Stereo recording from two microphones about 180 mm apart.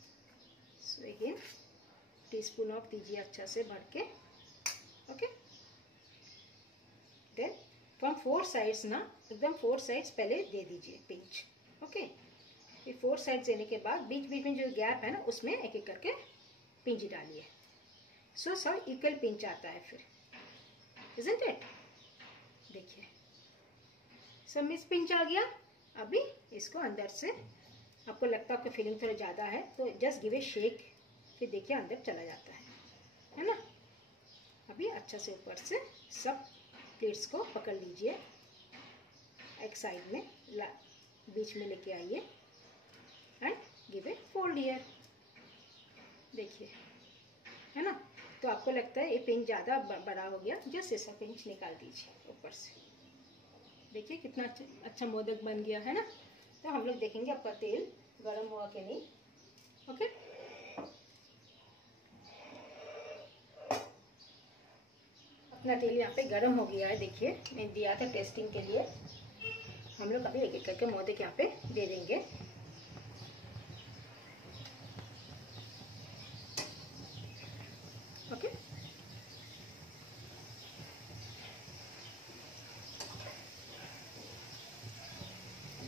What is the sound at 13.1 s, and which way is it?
Speech, 40° left (ahead or behind).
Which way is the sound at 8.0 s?
40° left (ahead or behind).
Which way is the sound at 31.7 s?
45° left (ahead or behind).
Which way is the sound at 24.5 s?
45° left (ahead or behind).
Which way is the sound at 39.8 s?
40° left (ahead or behind).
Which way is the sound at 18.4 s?
45° left (ahead or behind).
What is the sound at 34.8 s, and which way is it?
Speech, 40° left (ahead or behind).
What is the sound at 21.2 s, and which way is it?
Speech, 50° left (ahead or behind).